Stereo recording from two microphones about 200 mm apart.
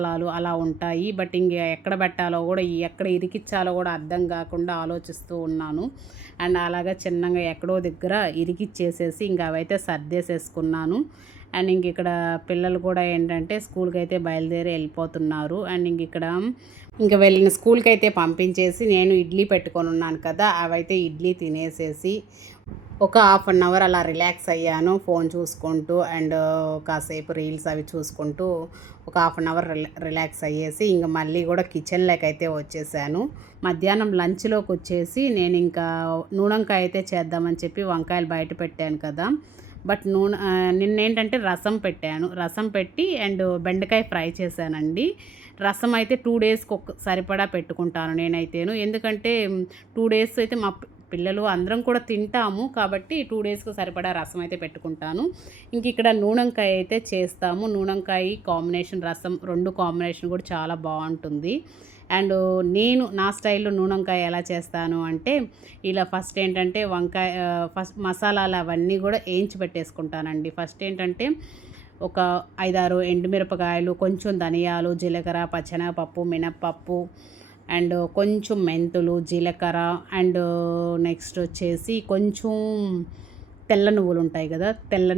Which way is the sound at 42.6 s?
5° right (ahead or behind).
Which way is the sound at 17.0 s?
20° right (ahead or behind).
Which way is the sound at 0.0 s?
10° right (ahead or behind).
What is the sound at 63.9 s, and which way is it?
A woman's voice, 10° right (ahead or behind).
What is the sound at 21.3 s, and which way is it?
A woman's voice, 15° right (ahead or behind).